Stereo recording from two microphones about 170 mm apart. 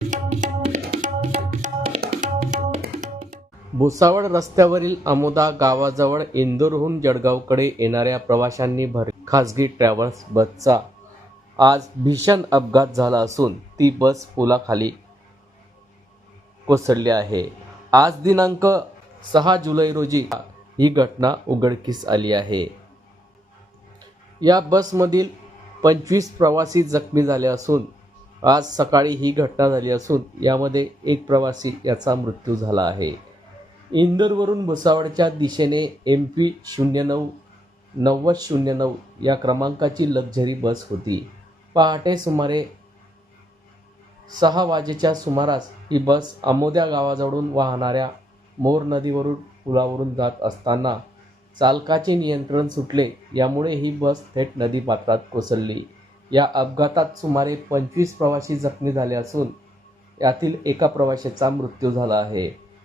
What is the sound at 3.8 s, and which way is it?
A man's voice, 20° right (ahead or behind).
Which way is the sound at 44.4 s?
25° right (ahead or behind).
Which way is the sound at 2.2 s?
50° right (ahead or behind).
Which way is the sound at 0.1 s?
50° right (ahead or behind).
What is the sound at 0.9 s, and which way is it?
Tabla, 50° right (ahead or behind).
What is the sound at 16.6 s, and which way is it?
A man's voice, 20° right (ahead or behind).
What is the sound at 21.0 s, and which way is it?
Speech, 25° right (ahead or behind).